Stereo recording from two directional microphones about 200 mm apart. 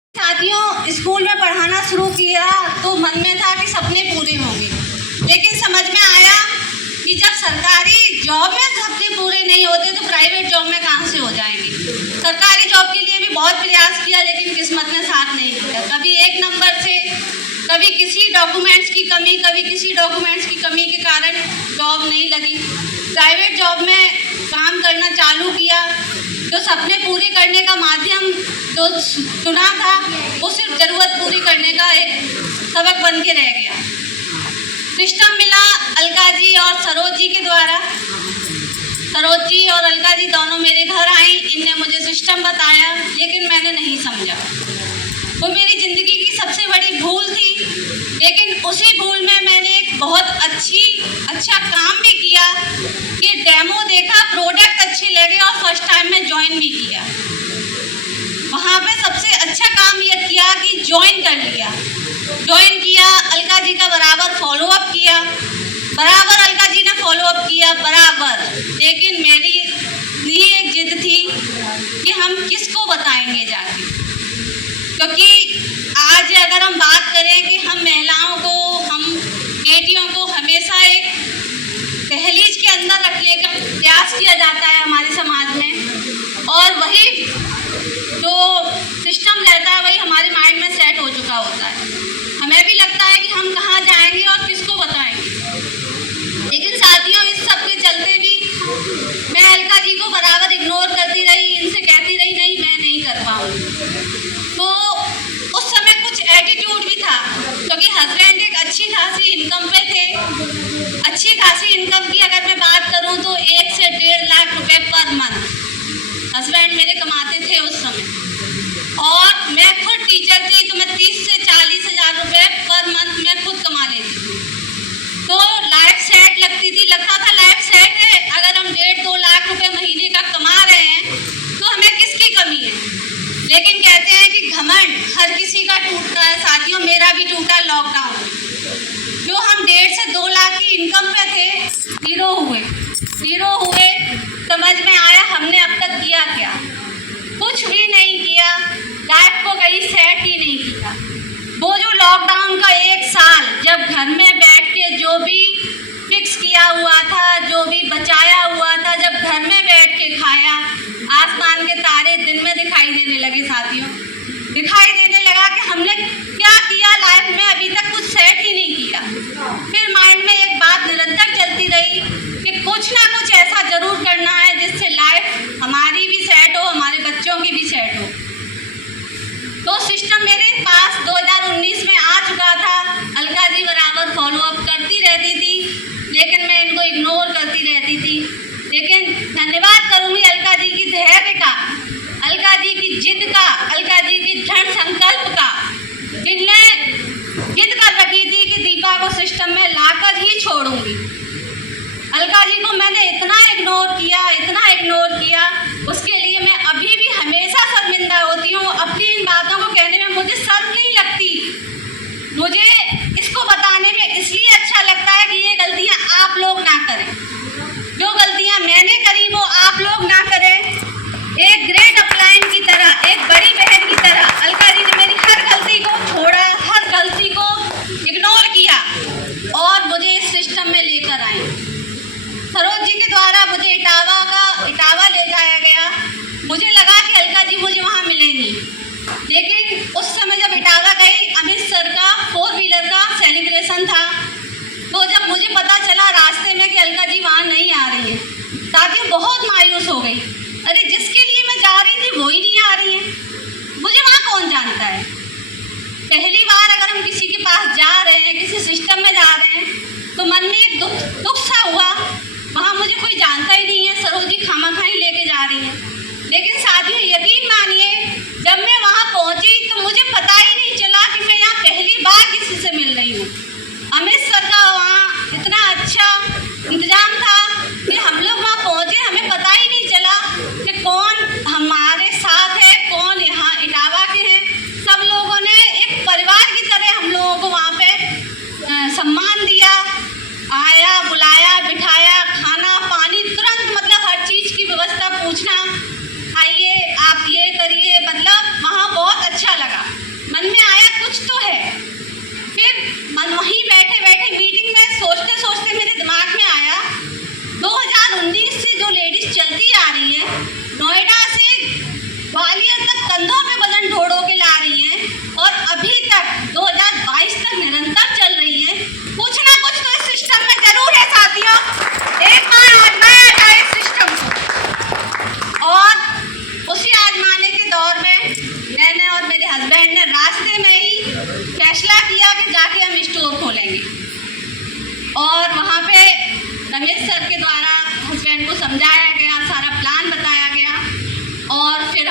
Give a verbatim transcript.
साथियों, स्कूल में पढ़ाना शुरू किया तो मन में था कि सपने पूरे होंगे, लेकिन समझ में आया कि जब सरकारी जॉब में सपने पूरे नहीं होते तो प्राइवेट जॉब में कहाँ से हो जाएंगे। सरकारी जॉब के लिए भी बहुत प्रयास किया, लेकिन किस्मत ने साथ नहीं दिया। कभी एक नंबर से, कभी किसी डॉक्यूमेंट्स की कमी, कभी किसी डॉक्यूमेंट्स की कमी के कारण जॉब नहीं लगी। प्राइवेट जॉब में काम करना चालू किया तो सपने पूरे करने का माध्यम जो चुना था वो सिर्फ ज़रूरत पूरी करने का एक सबक बन के रह गया। सिस्टम मिला अलका जी और सरोज जी के द्वारा। सरोज जी और अलका जी दोनों मेरे घर आई, इनने मुझे सिस्टम बताया, लेकिन मैंने नहीं समझा। वो मेरी ज़िंदगी की सबसे बड़ी भूल थी, लेकिन उसी भूल में मैंने एक बहुत अच्छी अच्छा काम भी किया कि डेमो देखा, प्रोडक्ट अच्छे लगे और फर्स्ट टाइम में ज्वाइन भी किया। वहाँ पे सबसे अच्छा काम ये किया कि ज्वाइन कर लिया। ज्वाइन किया, अलका जी का बराबर फॉलोअप किया, बराबर अलका जी ने फॉलोअप किया बराबर। लेकिन मेरी भी एक जिद थी कि हम किसको बताएंगे जाके, क्योंकि आज अगर हम बात करें कि हम महिलाओं को, हम बेटियों को हमेशा एक दहलीज के अंदर रखने का प्रयास किया जाता है हमारे समाज में, और वही जो सिस्टम रहता है वही हमारे माइंड में सेट हो चुका होता है। हमें भी लगता है कि हम कहाँ जाएंगे और किसको बताएंगे। लेकिन साथियों, इस सब के चलते भी मैं अलका जी को बराबर इग्नोर करती रही, इनसे कहती रही नहीं मैं नहीं कर पाऊँ। तो उस समय कुछ एटीट्यूड भी था, क्योंकि हस्बैंड एक अच्छी खासी इनकम पे थे। अच्छी खासी इनकम की अगर मैं बात करूँ तो एक से डेढ़ लाख रुपए पर मंथ हस्बैंड मेरे कमाते थे उस समय, और मैं खुद टीचर थी तो मैं तीस से चालीस हजार रुपये पर मंथ मैं खुद कमा लेती थी। तो लाइफ सेट लगती थी, लगता था लाइफ सेट है। अगर हम डेढ़ दो लाख रुपए महीने का कमा रहे हैं तो हमें किसकी कमी है। लेकिन कहते हैं कि घमंड हर किसी का टूटता है। साथियों, मेरा भी टूटा लॉकडाउन में। जो हम डेढ़ से दो लाख की इनकम पे थे, जीरो हुए जीरो हुए समझ में आया हमने अब तक किया क्या, कुछ भी नहीं किया, लाइफ को कहीं सेट ही नहीं किया। वो जो लॉकडाउन का एक साल जब घर में बैठ के जो भी फिक्स किया हुआ था, जो भी बचाया हुआ था, जब घर में बैठ के खाया, आसमान के तारे दिन में दिखाई देने लगे। साथियों, दिखाई देने लगा कि हमने क्या किया लाइफ में, अभी तक कुछ सेट ही नहीं किया। फिर माइंड में एक बात निरंतर चलती रही कि कुछ ना कुछ ऐसा जरूर करना है जिससे लाइफ हमारी भी सेट हो, हमारे बच्चों की भी सेट हो। तो सिस्टम मेरे पास दो हज़ार उन्नीस में आ चुका था। अलका जी बराबर फॉलोअप करती रहती थी, लेकिन मैं इनको इग्नोर करती रहती थी। लेकिन धन्यवाद करूँगी अलका जी की धैर्य का, अलका जी की जिद का, अलका जी की दृढ़ संकल्प का, जिनने जिद कर रखी थी कि दीपा को सिस्टम में लाकर ही छोड़ूंगी। अलका जी को मैंने इतना इग्नोर किया, इतना इग्नोर किया, उसके लिए मैं अभी भी हमेशा शर्मिंदा होती हूँ। अपनी इन बातों को कहने में मुझे शर्म नहीं लगती, मुझे इसको बताने में इसलिए अच्छा लगता है कि ये गलतियाँ आप लोग ना करें। जो गलतियाँ मैंने करी वो आप लोग ना करें। एक ग्रेट अपलाइन की तरह, एक बड़ी बहन की तरह अलका जी ने मेरी हर गलती को छोड़ा, हर गलती को इग्नोर किया और मुझे इस सिस्टम में लेकर आए। सरोज जी के द्वारा मुझे इटावा का इटावा ले जाया गया। मुझे लगा कि अलका जी मुझे वहाँ मिलेंगी, लेकिन उस समय जब इटावा गई, अमित सर का फोर व्हीलर का सेलिब्रेशन था, तो जब मुझे पता चला रास्ते में कि अलका जी वहाँ नहीं आ रही है, ताकि बहुत मायूस हो गई। अरे जिसके लिए मैं जा रही थी वो ही नहीं आ रही है, मुझे वहाँ कौन जानता है। पहली बार अगर हम किसी के पास जा रहे हैं, किसी सिस्टम में जा रहे हैं, तो मन में एक दुख दुख सा हुआ, वहाँ मुझे कोई जानता ही नहीं है, सरोज जी खामाखाई लेके जा रही है। लेकिन साथियों यकीन मानिए, जब मैं वहाँ पहुँची तो मुझे पता ही नहीं चला कि मैं यहाँ पहली बार किसी से मिल रही हूँ। अमित सर का वहाँ इतना अच्छा इंतजाम था कि हम लोग वहाँ पहुँचे, हमें पता ही नहीं चला कि कौन हमारे साथ है, कौन यहाँ इटावा के हैं। सब लोगों ने एक परिवार की तरह हम लोगों को वहाँ पे सम्मान दिया, आया, बुलाया, बिठाया, खाना पानी तुरंत, मतलब हर चीज़ की व्यवस्था पूछना, आइए आप ये करिए, मतलब वहाँ बहुत अच्छा लगा। मन में आया कुछ तो है। फिर मन वहीं बैठे बैठे मीटिंग में सोचते सोचते मेरे दिमाग में आया, दो हज़ार उन्नीस से जो लेडीज़ चलती आ रही है, नोएडा से ग्वालियर तक कंधों पे वजन ढोड़ो के ला रही हैं और अभी तक दो हज़ार बाईस तक निरंतर चल रही हैं। कुछ ना कुछ तो इस सिस्टम में जरूर है साथियों। एक बार आजमाया जाए इस सिस्टम को। और उसी आजमाने के दौर में मैंने और मेरे हस्बैंड ने रास्ते में ही फैसला किया कि जाके हम स्टोर खोलेंगे। और वहाँ पे रमेश सर के द्वारा हस्बैंड को समझाया गया, सारा प्लान बताया गया और फिर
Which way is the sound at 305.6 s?
20° right (ahead or behind).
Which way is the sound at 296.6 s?
25° right (ahead or behind).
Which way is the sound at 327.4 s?
15° right (ahead or behind).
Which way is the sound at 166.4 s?
25° right (ahead or behind).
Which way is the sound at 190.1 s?
25° right (ahead or behind).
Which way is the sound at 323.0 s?
45° right (ahead or behind).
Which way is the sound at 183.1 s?
25° right (ahead or behind).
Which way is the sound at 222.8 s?
40° right (ahead or behind).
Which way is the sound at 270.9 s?
25° right (ahead or behind).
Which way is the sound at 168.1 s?
25° right (ahead or behind).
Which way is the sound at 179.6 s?
25° right (ahead or behind).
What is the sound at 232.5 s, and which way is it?
Female singing, 20° right (ahead or behind).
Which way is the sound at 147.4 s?
25° right (ahead or behind).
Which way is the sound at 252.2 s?
25° right (ahead or behind).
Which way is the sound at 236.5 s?
20° right (ahead or behind).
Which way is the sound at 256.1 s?
25° right (ahead or behind).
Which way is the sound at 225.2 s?
45° right (ahead or behind).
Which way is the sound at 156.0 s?
25° right (ahead or behind).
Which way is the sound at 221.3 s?
45° right (ahead or behind).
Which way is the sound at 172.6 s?
20° right (ahead or behind).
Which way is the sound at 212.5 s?
25° right (ahead or behind).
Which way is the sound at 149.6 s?
25° right (ahead or behind).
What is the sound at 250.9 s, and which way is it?
Music, 25° right (ahead or behind).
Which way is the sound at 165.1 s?
25° right (ahead or behind).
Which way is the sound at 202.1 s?
25° right (ahead or behind).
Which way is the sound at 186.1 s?
25° right (ahead or behind).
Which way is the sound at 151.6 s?
25° right (ahead or behind).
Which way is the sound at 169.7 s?
25° right (ahead or behind).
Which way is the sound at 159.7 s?
25° right (ahead or behind).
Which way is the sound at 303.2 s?
25° right (ahead or behind).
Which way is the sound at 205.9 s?
25° right (ahead or behind).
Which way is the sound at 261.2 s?
25° right (ahead or behind).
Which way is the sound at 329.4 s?
20° right (ahead or behind).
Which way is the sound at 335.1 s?
25° right (ahead or behind).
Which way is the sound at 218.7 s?
25° right (ahead or behind).